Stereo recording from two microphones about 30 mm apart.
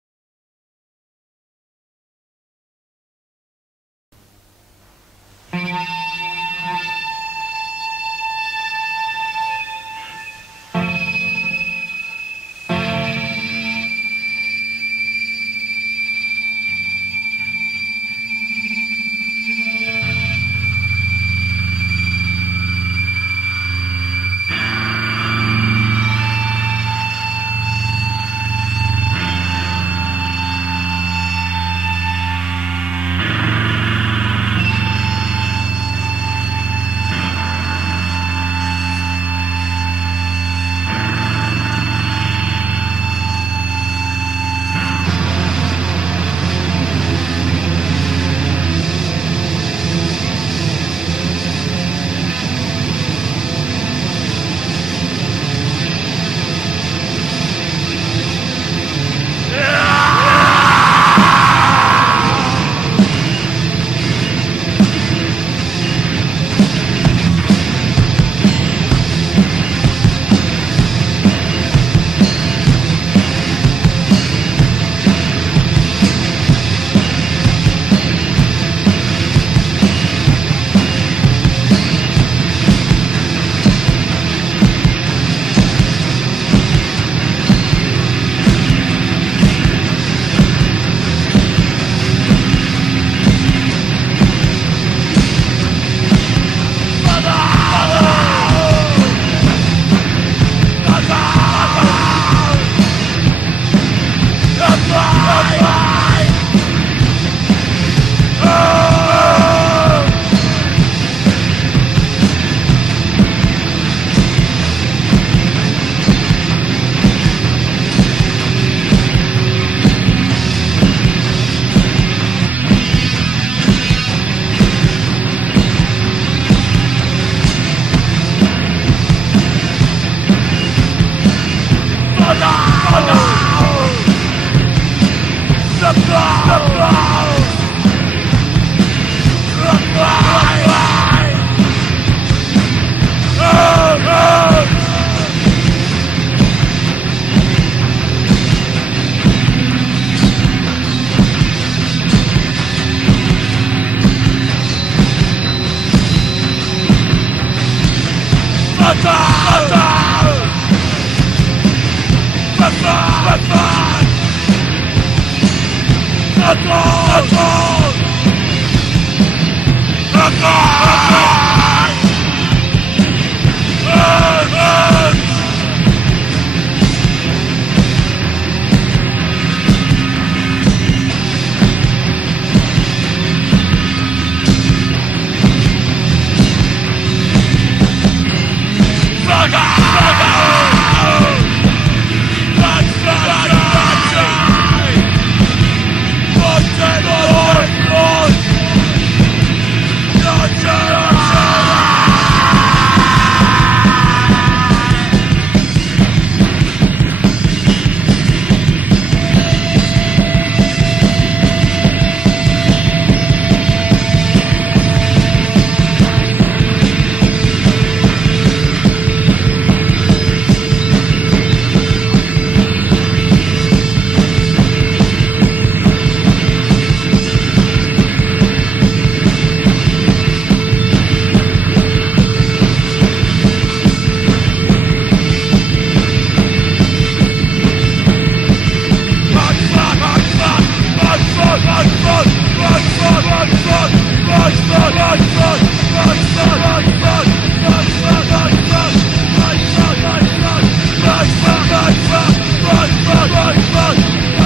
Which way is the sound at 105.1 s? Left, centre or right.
Centre.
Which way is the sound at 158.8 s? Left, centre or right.
Right.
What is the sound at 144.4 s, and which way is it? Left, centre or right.
Music, right.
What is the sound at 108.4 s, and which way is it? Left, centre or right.
Music, right.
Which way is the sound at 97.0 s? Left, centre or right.
Right.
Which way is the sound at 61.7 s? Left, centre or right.
Right.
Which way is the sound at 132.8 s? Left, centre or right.
Right.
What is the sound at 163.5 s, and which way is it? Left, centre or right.
Music, right.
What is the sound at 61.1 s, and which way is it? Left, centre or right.
Music, centre.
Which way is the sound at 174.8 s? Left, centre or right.
Right.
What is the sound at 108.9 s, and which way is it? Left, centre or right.
Vehicle, centre.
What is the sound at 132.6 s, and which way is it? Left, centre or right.
Music, centre.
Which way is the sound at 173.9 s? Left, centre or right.
Right.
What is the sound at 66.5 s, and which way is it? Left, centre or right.
Music, centre.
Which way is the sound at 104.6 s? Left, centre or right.
Centre.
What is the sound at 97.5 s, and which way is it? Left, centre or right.
Music, centre.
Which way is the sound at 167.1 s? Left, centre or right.
Centre.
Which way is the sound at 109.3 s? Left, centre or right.
Centre.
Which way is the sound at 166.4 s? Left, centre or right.
Right.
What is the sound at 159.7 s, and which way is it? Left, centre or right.
Music, right.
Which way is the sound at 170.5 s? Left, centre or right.
Right.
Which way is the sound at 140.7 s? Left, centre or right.
Centre.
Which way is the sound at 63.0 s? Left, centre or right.
Centre.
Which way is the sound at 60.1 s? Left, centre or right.
Right.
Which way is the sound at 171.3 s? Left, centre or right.
Right.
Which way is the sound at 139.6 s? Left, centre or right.
Right.